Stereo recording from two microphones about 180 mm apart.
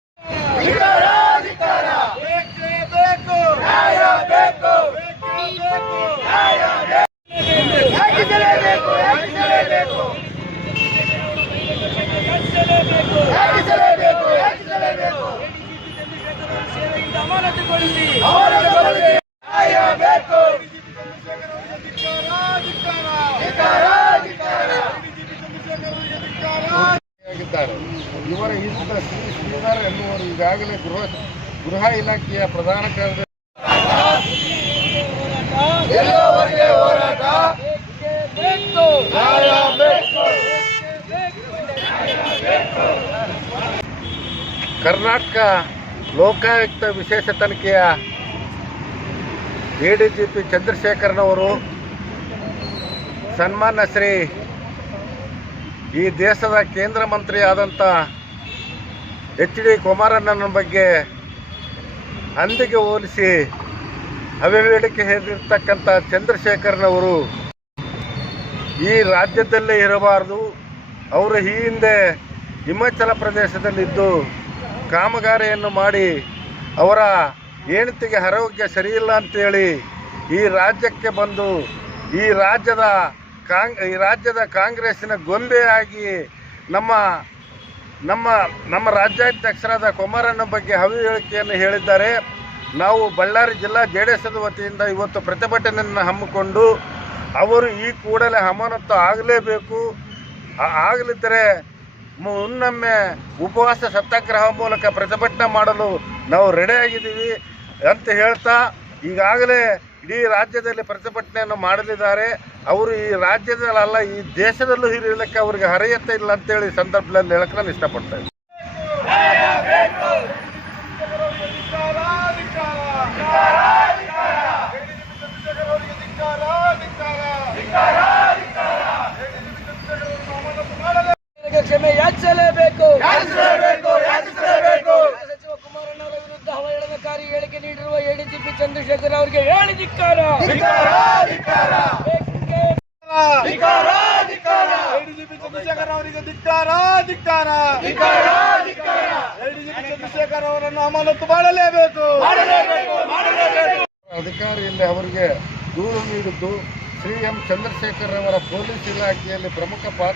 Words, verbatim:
ಇವರ ಹಿತ ಶ್ರೀಧರ್ ಎನ್ನುವರು ಈಗಾಗಲೇ ಗೃಹ ಗೃಹ ಇಲಾಖೆಯ ಪ್ರಧಾನ ಕಾರ್ಯದರ್ಶಿ ಕರ್ನಾಟಕ ಲೋಕಾಯುಕ್ತ ವಿಶೇಷ ತನಿಖೆಯ ಎಡಿಜಿಪಿ ಚಂದ್ರಶೇಖರನವರು ಸನ್ಮಾನ್ಯ ಶ್ರೀ ಈ ದೇಶದ ಕೇಂದ್ರ ಮಂತ್ರಿ ಆದಂಥ ಎಚ್ ಡಿ ಕುಮಾರಣ್ಣನ ಬಗ್ಗೆ ಹಂದಿಗೆ ಹೋಲಿಸಿ ಅವಹೇಳಿಕೆ ಹೇಳಿರ್ತಕ್ಕಂಥ ಚಂದ್ರಶೇಖರನವರು ಈ ರಾಜ್ಯದಲ್ಲೇ ಇರಬಾರದು. ಅವರು ಈ ಹಿಂದೆ ಹಿಮಾಚಲ ಪ್ರದೇಶದಲ್ಲಿದ್ದು ಕಾಮಗಾರಿಯನ್ನು ಮಾಡಿ ಅವರ ಹೆಂಡತಿಗೆ ಆರೋಗ್ಯ ಸರಿಯಿಲ್ಲ ಅಂತೇಳಿ ಈ ರಾಜ್ಯಕ್ಕೆ ಬಂದು ಈ ರಾಜ್ಯದ ಕಾಂಗ್ ಈ ರಾಜ್ಯದ ಕಾಂಗ್ರೆಸ್ಸಿನ ಗೊಂಬೆಯಾಗಿ ನಮ್ಮ ನಮ್ಮ ನಮ್ಮ ರಾಜ್ಯಾಧ್ಯಕ್ಷರಾದ ಕುಮಾರಣ್ಣ ಬಗ್ಗೆ ಅವಹೇಳಿಕೆಯನ್ನು ಹೇಳಿದ್ದಾರೆ. ನಾವು ಬಳ್ಳಾರಿ ಜಿಲ್ಲಾ ಜೆ ಡಿ ಎಸ್ ವತಿಯಿಂದ ಇವತ್ತು ಪ್ರತಿಭಟನೆಯನ್ನು ಹಮ್ಮಿಕೊಂಡು ಅವರು ಈ ಕೂಡಲೇ ಅಮಾನತು ಆಗಲೇಬೇಕು, ಆಗಲಿದ್ದರೆ ಮುನ್ನೊಮ್ಮೆ ಉಪವಾಸ ಸತ್ಯಾಗ್ರಹ ಮೂಲಕ ಪ್ರತಿಭಟನೆ ಮಾಡಲು ನಾವು ರೆಡಿಯಾಗಿದ್ದೀವಿ ಅಂತ ಹೇಳ್ತಾ ಈಗಾಗಲೇ ಇಡೀ ರಾಜ್ಯದಲ್ಲಿ ಪ್ರತಿಭಟನೆಯನ್ನು ಮಾಡಲಿದ್ದಾರೆ. ಅವರು ಈ ರಾಜ್ಯದಲ್ಲ ಈ ದೇಶದಲ್ಲೂ ಇರಲಿಕ್ಕೆ ಅವರಿಗೆ ಅರ್ಹತೆ ಇಲ್ಲ ಅಂತೇಳಿ ಸಂದರ್ಭದಲ್ಲಿ ಹೇಳಕ್ಕೆ ನಾನು ಇಷ್ಟಪಡ್ತೇನೆ. ಕ್ಷಮೆ ಯಾಚಿಸಲೇಬೇಕು. ಸಚಿವ ಕುಮಾರಣ್ಣವರ ವಿರುದ್ಧ ಅವಹೇಳನಕಾರಿ ಹೇಳಿಕೆ ನೀಡಿರುವ ಎಡಿಜಿಪಿ ಚಂದ್ರಶೇಖರ್ ಅವರಿಗೆ ಹೇಳಿ ಧಿಕ್ಕಾರ. ಎಡಿಜಿಪಿ ಚಂದ್ರಶೇಖರ್ ಅವರಿಗೆ ಧಿಕ್ಕಾರ ಧಿಕ್ಕಾರ ಎಡಿಜಿಪಿ ಚಂದ್ರಶೇಖರ್ ಅವರನ್ನು ಅಮಾನತು ಮಾಡಲೇಬೇಕು. ಅಧಿಕಾರಿಯಲ್ಲಿ ಅವರಿಗೆ ದೂರು ನೀಡಿದ್ದು ಶ್ರೀ ಎಂ ಚಂದ್ರಶೇಖರ್ ಅವರ ಪೊಲೀಸ್ ಇಲಾಖೆಯಲ್ಲಿ ಪ್ರಮುಖ ಪಾತ್ರ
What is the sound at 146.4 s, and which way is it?
A man's voice, 15° left (ahead or behind).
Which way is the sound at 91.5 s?
5° left (ahead or behind).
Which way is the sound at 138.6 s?
25° left (ahead or behind).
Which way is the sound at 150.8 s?
20° left (ahead or behind).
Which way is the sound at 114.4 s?
Centre (ahead or behind).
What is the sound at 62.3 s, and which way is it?
Speech, 5° left (ahead or behind).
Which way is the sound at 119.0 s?
Centre (ahead or behind).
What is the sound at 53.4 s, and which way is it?
Speech, centre (ahead or behind).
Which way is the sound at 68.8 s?
5° left (ahead or behind).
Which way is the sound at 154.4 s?
20° left (ahead or behind).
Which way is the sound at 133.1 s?
10° left (ahead or behind).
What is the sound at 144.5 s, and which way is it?
Battle cry, 15° left (ahead or behind).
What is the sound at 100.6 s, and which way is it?
Speech, 5° left (ahead or behind).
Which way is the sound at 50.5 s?
5° left (ahead or behind).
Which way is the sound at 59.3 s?
Centre (ahead or behind).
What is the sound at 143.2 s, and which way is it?
A man's voice, 15° left (ahead or behind).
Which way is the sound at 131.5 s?
20° left (ahead or behind).